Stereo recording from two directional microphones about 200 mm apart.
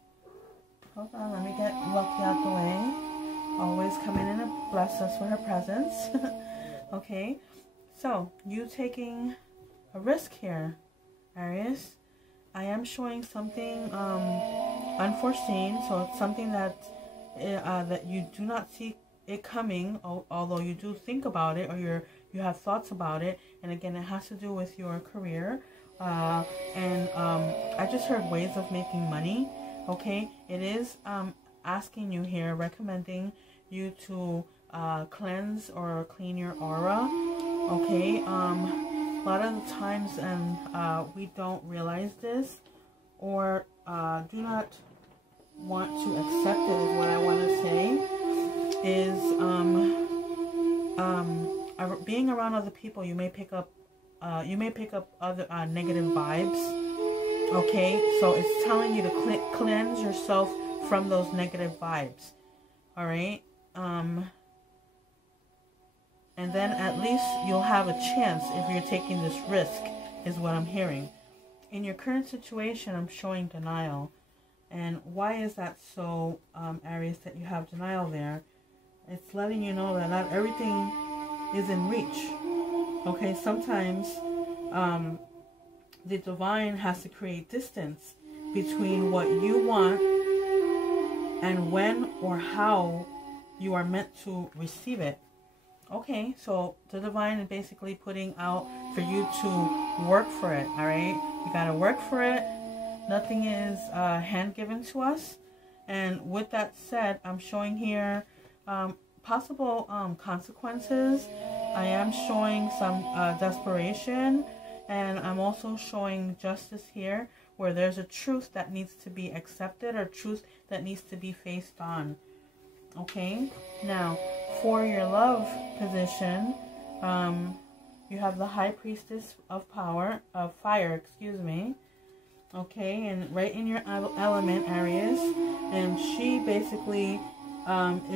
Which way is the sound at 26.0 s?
10° left (ahead or behind).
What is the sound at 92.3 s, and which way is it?
Speech, centre (ahead or behind).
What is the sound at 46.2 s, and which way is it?
Music, 20° right (ahead or behind).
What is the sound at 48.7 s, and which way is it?
Music, centre (ahead or behind).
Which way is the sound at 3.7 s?
5° left (ahead or behind).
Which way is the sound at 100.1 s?
5° right (ahead or behind).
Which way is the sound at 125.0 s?
10° left (ahead or behind).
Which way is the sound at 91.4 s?
Centre (ahead or behind).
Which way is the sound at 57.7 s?
Centre (ahead or behind).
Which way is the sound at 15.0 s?
Centre (ahead or behind).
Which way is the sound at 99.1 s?
30° right (ahead or behind).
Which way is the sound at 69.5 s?
Centre (ahead or behind).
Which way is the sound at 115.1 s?
5° left (ahead or behind).